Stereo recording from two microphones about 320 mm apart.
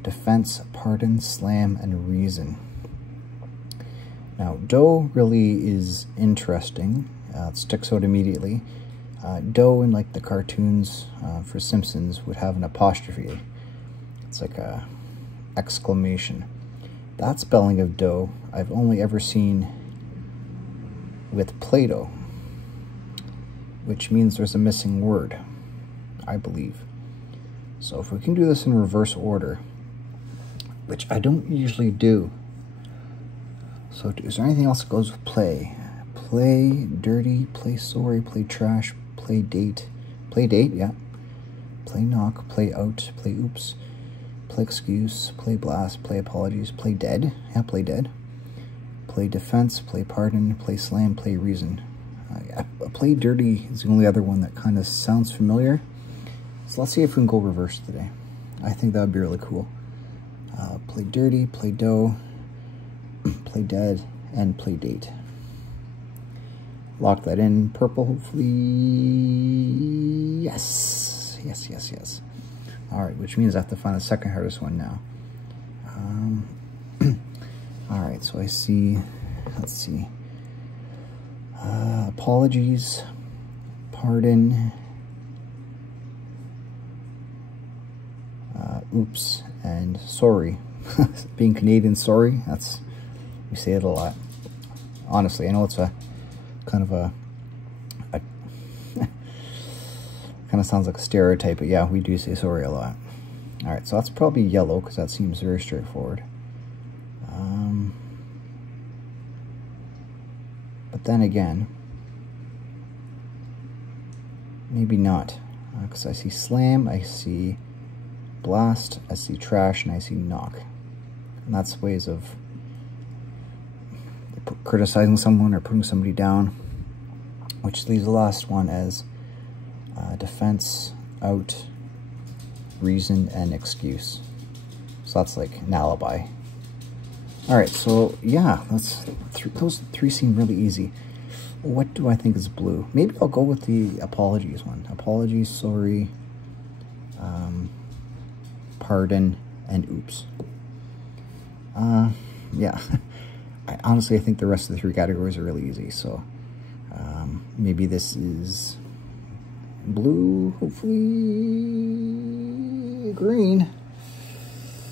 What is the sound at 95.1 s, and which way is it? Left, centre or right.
Speech, centre.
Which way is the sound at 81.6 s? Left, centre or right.
Centre.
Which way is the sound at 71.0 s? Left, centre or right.
Centre.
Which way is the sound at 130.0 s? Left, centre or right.
Centre.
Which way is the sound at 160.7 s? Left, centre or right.
Centre.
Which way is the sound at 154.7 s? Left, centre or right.
Centre.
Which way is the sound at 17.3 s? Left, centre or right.
Centre.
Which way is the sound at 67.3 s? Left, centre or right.
Centre.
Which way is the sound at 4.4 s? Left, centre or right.
Centre.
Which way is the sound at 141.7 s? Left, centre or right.
Centre.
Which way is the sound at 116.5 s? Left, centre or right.
Centre.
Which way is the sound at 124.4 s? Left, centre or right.
Centre.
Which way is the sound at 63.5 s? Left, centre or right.
Centre.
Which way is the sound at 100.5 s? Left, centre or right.
Centre.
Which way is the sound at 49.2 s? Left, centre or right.
Centre.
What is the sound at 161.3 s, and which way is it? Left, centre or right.
Music, centre.